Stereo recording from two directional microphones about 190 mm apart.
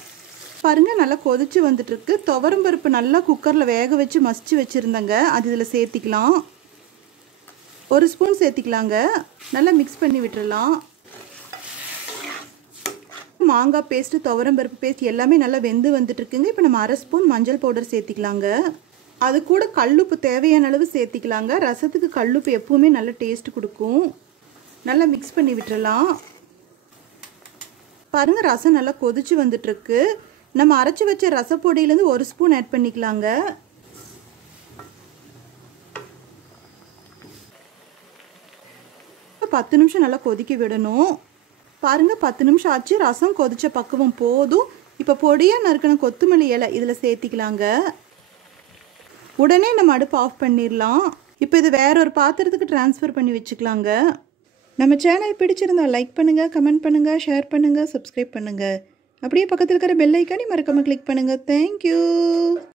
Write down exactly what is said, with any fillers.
பாருங்கள் நல்லா கொதிச்சு வந்துட்டுருக்கு. துவரம் பருப்பு நல்லா குக்கரில் வேக வச்சு மசிச்சு வச்சுருந்தேங்க, அது இதில் சேர்த்திக்கலாம். ஒரு ஸ்பூன் சேர்த்திக்கலாங்க. நல்லா மிக்ஸ் பண்ணி விட்டுடலாம். மாங்காய் பேஸ்ட்டு துவரம் பருப்பு பேஸ்ட் எல்லாமே நல்லா வெந்து வந்துட்டுருக்குங்க. இப்போ நம்ம அரை ஸ்பூன் மஞ்சள் பவுடர் சேர்த்திக்கலாங்க. அது கூட கல்லுப்பு தேவையான அளவு சேர்த்திக்கலாங்க. ரசத்துக்கு கல்லுப்பு எப்பவுமே நல்ல டேஸ்ட் கொடுக்கும். நல்லா மிக்ஸ் பண்ணி விட்டுடலாம். பாருங்கள் ரசம் நல்லா கொதிச்சு வந்துட்டுருக்கு. நம்ம அரைச்சி வச்ச ரசப்பொடியிலேருந்து ஒரு ஸ்பூன் ஆட் பண்ணிக்கலாங்க. பத்து நிமிஷம் நல்லா கொதிக்க விடணும். பாருங்கள் பத்து நிமிஷம் ஆச்சு. ரசம் கொதிச்ச பக்குவம் போதும். இப்போ பொடியாக நறுக்கின கொத்தமல்லி இலை இதில் சேர்த்திக்கலாங்க. உடனே நம்ம அடுப்பு ஆஃப் பண்ணிடலாம். இப்போ இது வேற ஒரு பாத்திரத்துக்கு ட்ரான்ஸ்ஃபர் பண்ணி வச்சுக்கலாங்க. நம்ம சேனல் பிடிச்சிருந்தா லைக் பண்ணுங்கள், கமெண்ட் பண்ணுங்கள், ஷேர் பண்ணுங்கள், சப்ஸ்கிரைப் பண்ணுங்கள். அப்படியே பக்கத்தில் இருக்கிற பெல் ஐக்கானை மறக்காமல் கிளிக் பண்ணுங்கள். தேங்க்யூ.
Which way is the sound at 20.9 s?
45° right (ahead or behind).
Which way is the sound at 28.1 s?
50° right (ahead or behind).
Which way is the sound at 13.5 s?
50° right (ahead or behind).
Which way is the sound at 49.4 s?
50° right (ahead or behind).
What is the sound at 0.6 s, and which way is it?
Speech, 50° right (ahead or behind).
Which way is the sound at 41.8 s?
50° right (ahead or behind).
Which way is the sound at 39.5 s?
50° right (ahead or behind).